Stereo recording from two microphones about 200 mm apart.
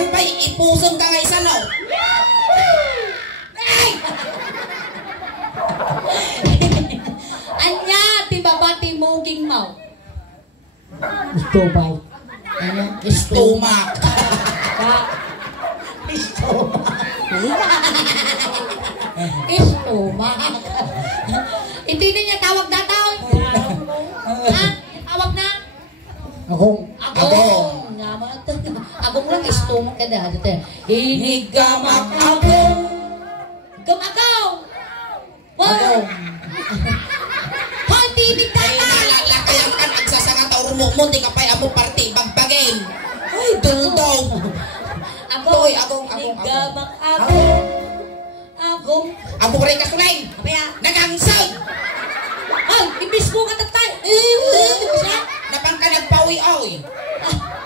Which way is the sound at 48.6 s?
60° right (ahead or behind).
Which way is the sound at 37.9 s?
60° right (ahead or behind).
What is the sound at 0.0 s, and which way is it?
Music, 60° right (ahead or behind).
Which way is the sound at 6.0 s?
60° right (ahead or behind).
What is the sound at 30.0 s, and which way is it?
A child's voice, 60° right (ahead or behind).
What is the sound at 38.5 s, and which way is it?
Music, 60° right (ahead or behind).